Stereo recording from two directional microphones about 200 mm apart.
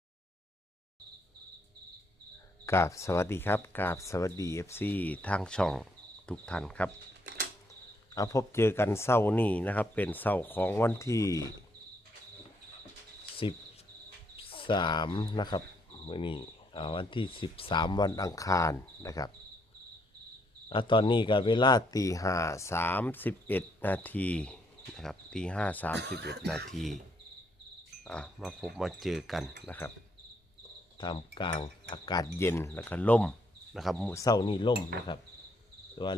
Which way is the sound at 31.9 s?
20° left (ahead or behind).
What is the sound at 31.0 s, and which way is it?
Cricket, 25° left (ahead or behind).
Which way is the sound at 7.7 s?
15° left (ahead or behind).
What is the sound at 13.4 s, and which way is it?
Insect, 25° left (ahead or behind).